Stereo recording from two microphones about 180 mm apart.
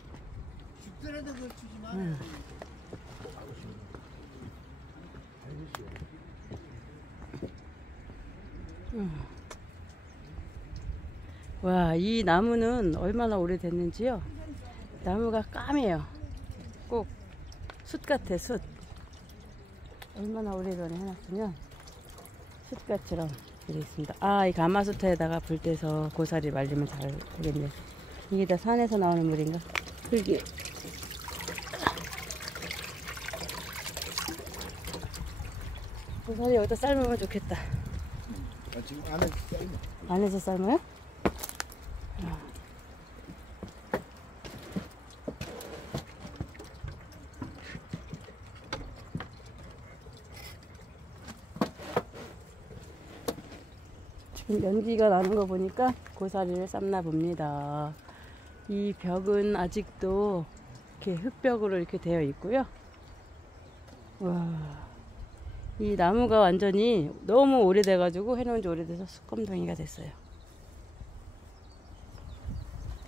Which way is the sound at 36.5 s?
15° left (ahead or behind).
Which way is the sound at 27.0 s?
35° right (ahead or behind).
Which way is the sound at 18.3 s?
10° left (ahead or behind).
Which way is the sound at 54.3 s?
15° right (ahead or behind).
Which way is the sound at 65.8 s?
Centre (ahead or behind).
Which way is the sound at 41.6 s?
5° right (ahead or behind).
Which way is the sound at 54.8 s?
15° right (ahead or behind).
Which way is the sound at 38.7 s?
60° left (ahead or behind).